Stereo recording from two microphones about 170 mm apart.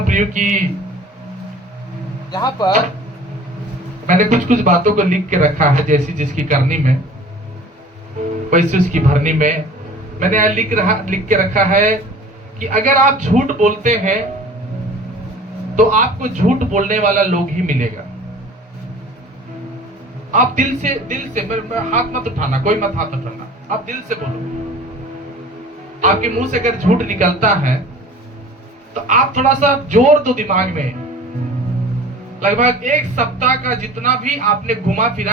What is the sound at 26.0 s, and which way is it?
A man's voice, 45° right (ahead or behind).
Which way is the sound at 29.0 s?
45° right (ahead or behind).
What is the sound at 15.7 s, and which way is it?
A man's voice, 50° right (ahead or behind).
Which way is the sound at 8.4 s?
50° right (ahead or behind).